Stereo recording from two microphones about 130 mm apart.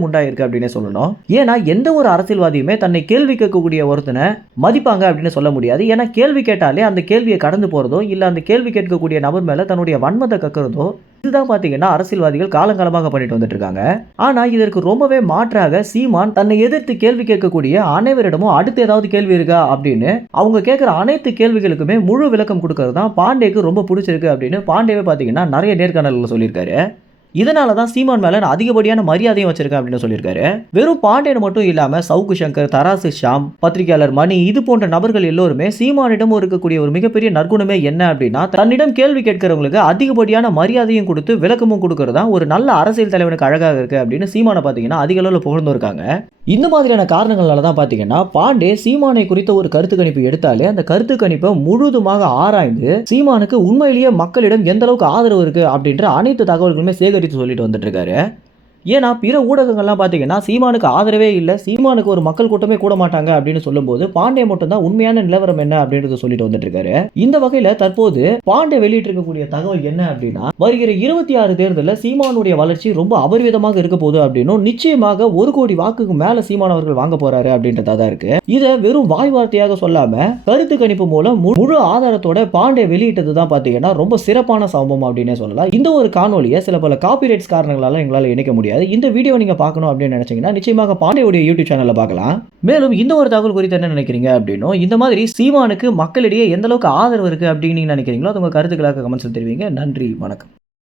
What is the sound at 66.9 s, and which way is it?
Speech, 45° right (ahead or behind).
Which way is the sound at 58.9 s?
15° right (ahead or behind).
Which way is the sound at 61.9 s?
35° right (ahead or behind).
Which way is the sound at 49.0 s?
30° right (ahead or behind).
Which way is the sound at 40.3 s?
5° right (ahead or behind).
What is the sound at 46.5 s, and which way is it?
Speech, 40° right (ahead or behind).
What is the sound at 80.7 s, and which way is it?
Speech, 50° right (ahead or behind).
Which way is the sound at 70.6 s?
50° right (ahead or behind).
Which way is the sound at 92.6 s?
10° right (ahead or behind).